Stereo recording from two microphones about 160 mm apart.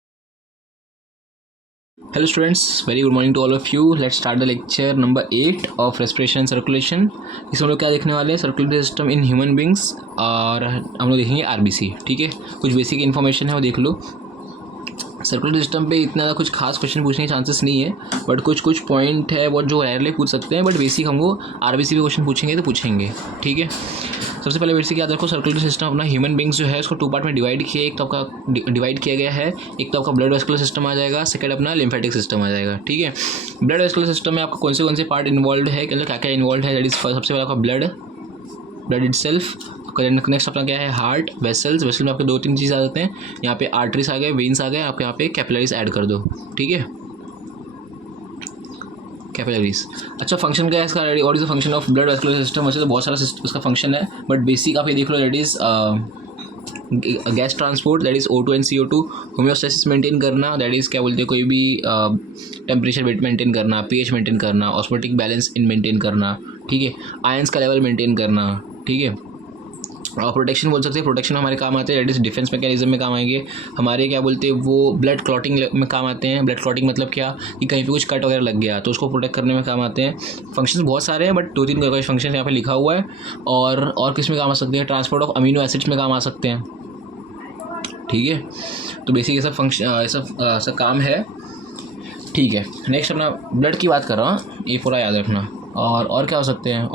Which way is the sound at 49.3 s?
55° right (ahead or behind).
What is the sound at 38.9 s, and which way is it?
Speech, 45° right (ahead or behind).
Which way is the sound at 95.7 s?
15° right (ahead or behind).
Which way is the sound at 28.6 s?
55° right (ahead or behind).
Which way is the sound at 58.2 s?
45° right (ahead or behind).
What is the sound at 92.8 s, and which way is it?
Speech, 40° right (ahead or behind).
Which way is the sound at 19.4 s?
35° right (ahead or behind).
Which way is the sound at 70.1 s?
50° right (ahead or behind).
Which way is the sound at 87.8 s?
35° right (ahead or behind).